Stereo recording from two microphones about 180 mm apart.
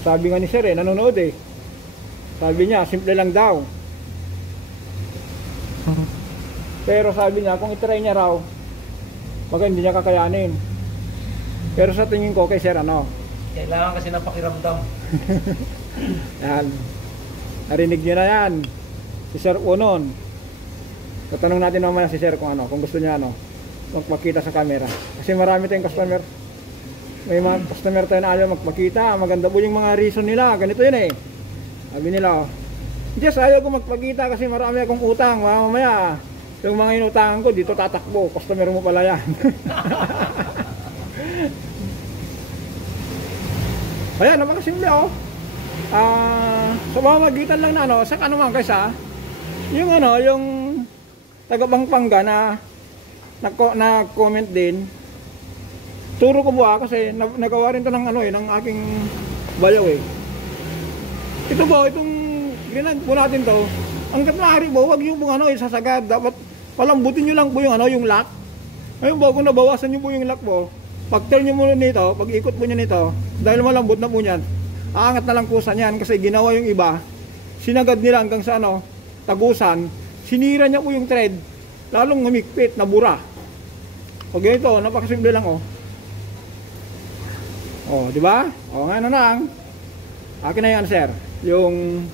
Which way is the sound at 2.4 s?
45° right (ahead or behind).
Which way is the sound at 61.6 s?
55° right (ahead or behind).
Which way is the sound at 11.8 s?
50° right (ahead or behind).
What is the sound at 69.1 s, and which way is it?
A man's voice, 50° right (ahead or behind).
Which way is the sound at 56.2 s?
45° right (ahead or behind).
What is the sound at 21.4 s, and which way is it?
Speech, 50° right (ahead or behind).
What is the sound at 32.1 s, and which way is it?
Speech, 55° right (ahead or behind).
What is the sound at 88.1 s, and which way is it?
A man's voice, 50° right (ahead or behind).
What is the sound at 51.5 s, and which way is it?
Speech, 55° right (ahead or behind).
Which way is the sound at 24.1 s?
50° right (ahead or behind).